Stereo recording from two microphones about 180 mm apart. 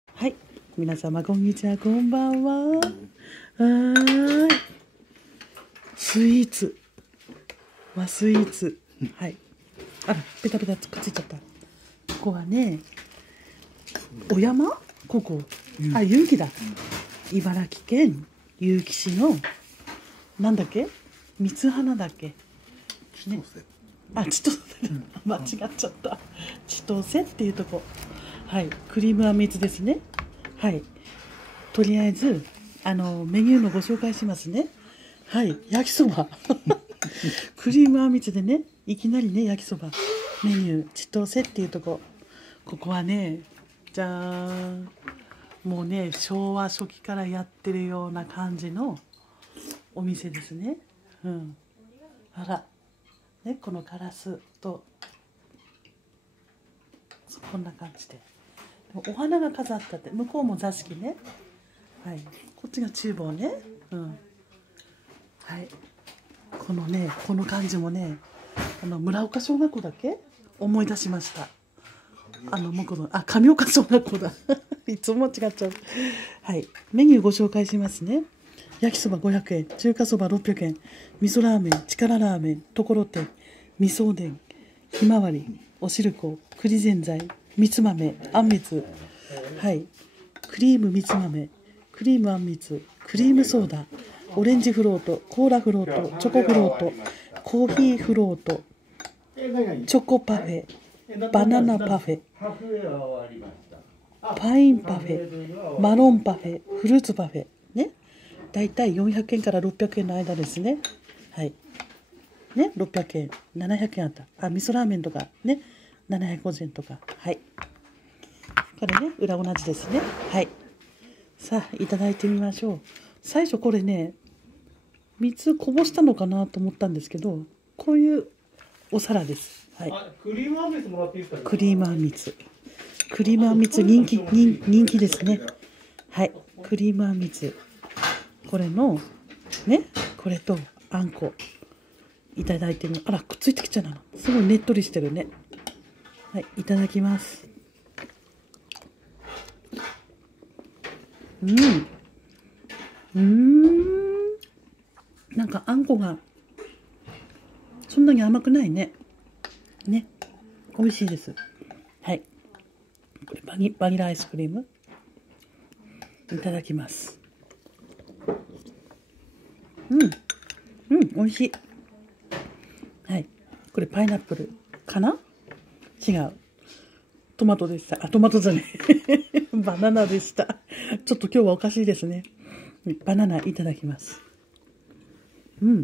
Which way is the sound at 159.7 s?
10° right (ahead or behind).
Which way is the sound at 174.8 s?
10° right (ahead or behind).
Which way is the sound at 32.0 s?
5° right (ahead or behind).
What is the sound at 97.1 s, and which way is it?
Speech, centre (ahead or behind).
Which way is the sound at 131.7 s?
5° right (ahead or behind).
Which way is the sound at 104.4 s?
Centre (ahead or behind).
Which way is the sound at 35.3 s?
Centre (ahead or behind).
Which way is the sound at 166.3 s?
10° right (ahead or behind).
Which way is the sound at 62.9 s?
15° right (ahead or behind).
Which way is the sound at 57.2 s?
10° right (ahead or behind).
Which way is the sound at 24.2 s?
Centre (ahead or behind).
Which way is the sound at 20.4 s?
Centre (ahead or behind).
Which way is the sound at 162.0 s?
10° right (ahead or behind).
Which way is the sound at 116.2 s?
5° right (ahead or behind).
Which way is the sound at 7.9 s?
Centre (ahead or behind).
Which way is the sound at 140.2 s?
Centre (ahead or behind).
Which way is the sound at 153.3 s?
10° right (ahead or behind).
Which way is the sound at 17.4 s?
10° right (ahead or behind).